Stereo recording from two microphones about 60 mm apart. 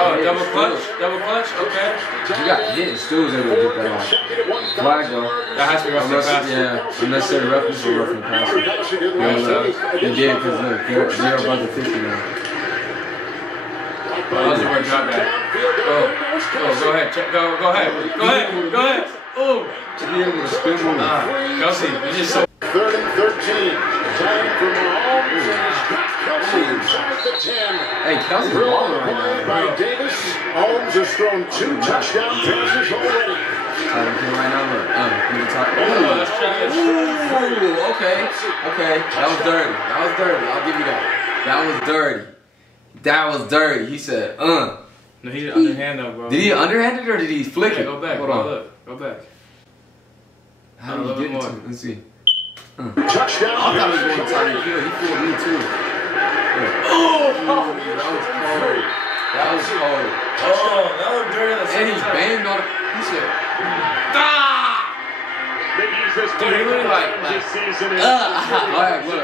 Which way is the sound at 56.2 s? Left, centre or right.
Centre.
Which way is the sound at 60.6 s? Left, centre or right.
Centre.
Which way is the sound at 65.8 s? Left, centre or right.
Centre.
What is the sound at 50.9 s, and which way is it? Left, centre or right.
A man's voice, centre.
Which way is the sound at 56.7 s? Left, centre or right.
Centre.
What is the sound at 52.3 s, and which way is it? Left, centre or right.
Smoke detector, right.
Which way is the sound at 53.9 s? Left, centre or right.
Centre.